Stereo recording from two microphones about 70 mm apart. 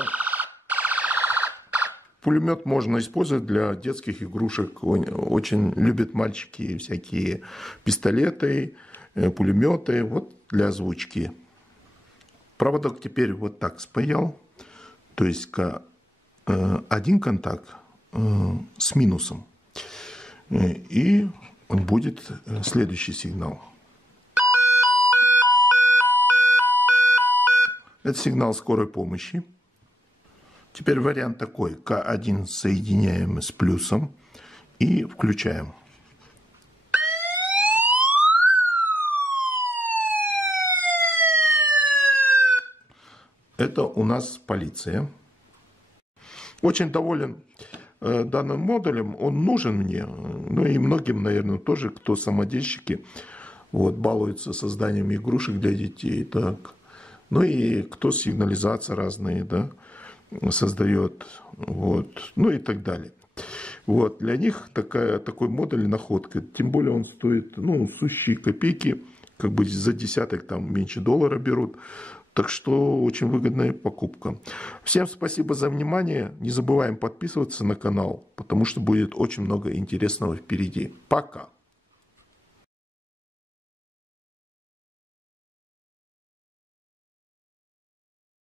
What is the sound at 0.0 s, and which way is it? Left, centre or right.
Siren, right.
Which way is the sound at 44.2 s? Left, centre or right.
Centre.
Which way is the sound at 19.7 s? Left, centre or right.
Centre.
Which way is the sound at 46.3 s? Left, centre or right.
Centre.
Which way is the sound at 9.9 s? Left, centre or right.
Centre.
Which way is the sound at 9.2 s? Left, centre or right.
Centre.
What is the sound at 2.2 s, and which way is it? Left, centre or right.
Speech, centre.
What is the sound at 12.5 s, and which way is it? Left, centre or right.
Speech, centre.